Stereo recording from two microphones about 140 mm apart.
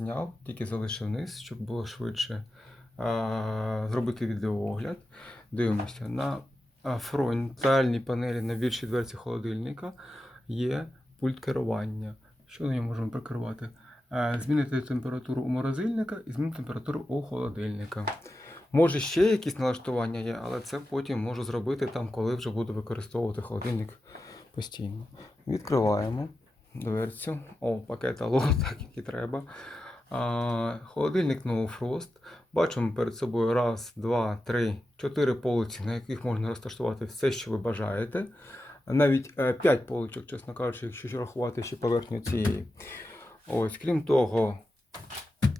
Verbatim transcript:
Зняв, тільки залишив низ, щоб було швидше а, зробити відеоогляд. Дивимося, на фронтальній панелі на більшій дверці холодильника є пульт керування. Що на ньому можемо прикерувати? Змінити температуру у морозильника і змінити температуру у холодильника. Може ще якісь налаштування є, але це потім можу зробити там, коли вже буду використовувати холодильник постійно. Відкриваємо дверцю. О, пакет Ало, так як і треба. А, холодильник No Frost. Бачимо перед собою раз, два, три, чотири полиці, на яких можна розташувати все, що ви бажаєте. Навіть п'ять поличок, чесно кажучи, якщо рахувати ще поверхню цієї. Ось, крім того,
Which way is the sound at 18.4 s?
15° left (ahead or behind).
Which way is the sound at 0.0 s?
10° left (ahead or behind).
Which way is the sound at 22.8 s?
5° left (ahead or behind).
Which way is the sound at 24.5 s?
30° left (ahead or behind).